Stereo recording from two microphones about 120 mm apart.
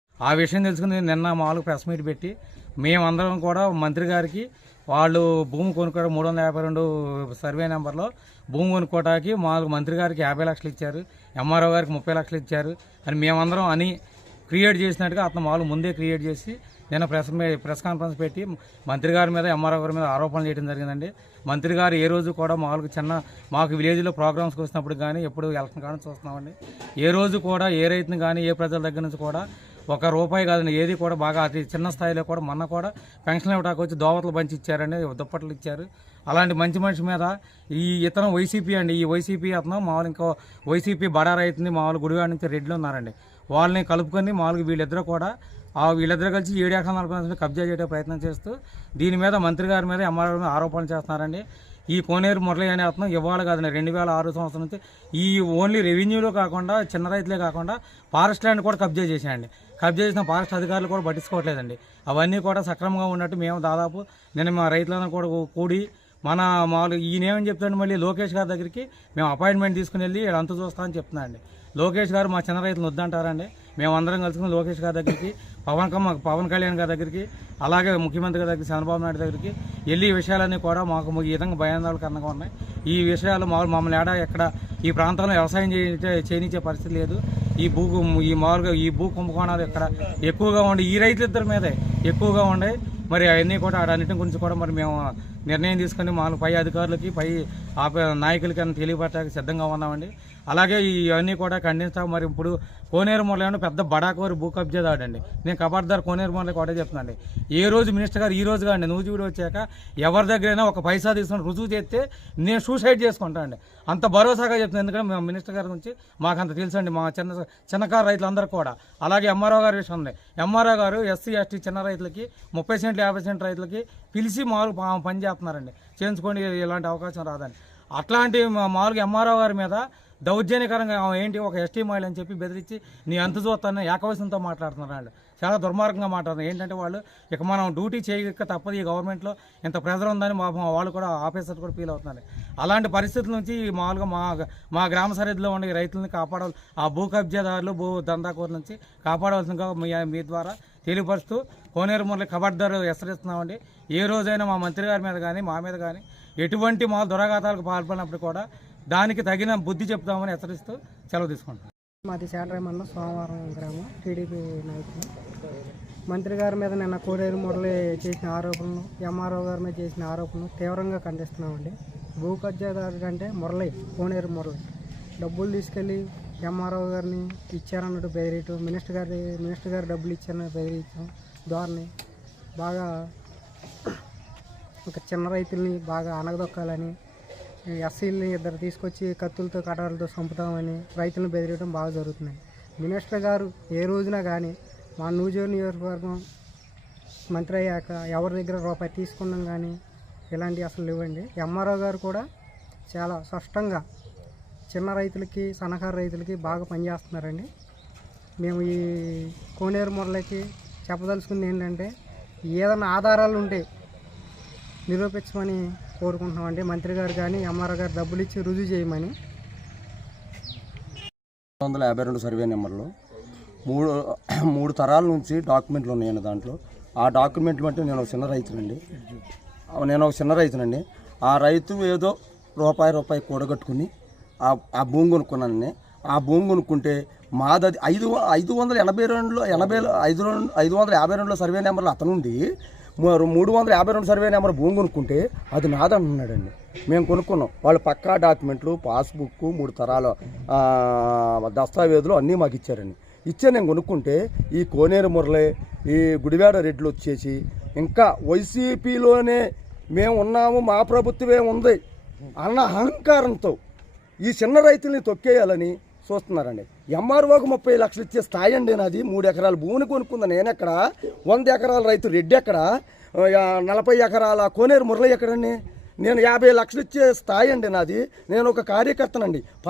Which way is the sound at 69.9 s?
Centre (ahead or behind).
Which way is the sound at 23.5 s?
5° left (ahead or behind).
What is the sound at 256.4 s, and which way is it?
A man's voice, 25° left (ahead or behind).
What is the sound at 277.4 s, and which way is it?
A man's voice, 35° left (ahead or behind).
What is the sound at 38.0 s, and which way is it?
A man's voice, centre (ahead or behind).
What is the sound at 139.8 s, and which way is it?
Speech, centre (ahead or behind).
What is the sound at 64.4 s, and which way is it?
A man's voice, centre (ahead or behind).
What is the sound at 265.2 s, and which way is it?
A man's voice, 35° left (ahead or behind).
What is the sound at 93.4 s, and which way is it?
Speech, 10° left (ahead or behind).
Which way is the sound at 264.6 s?
25° left (ahead or behind).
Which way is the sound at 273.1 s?
20° left (ahead or behind).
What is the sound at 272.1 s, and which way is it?
Speech, 40° left (ahead or behind).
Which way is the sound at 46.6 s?
Centre (ahead or behind).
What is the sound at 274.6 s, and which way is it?
A man's voice, 30° left (ahead or behind).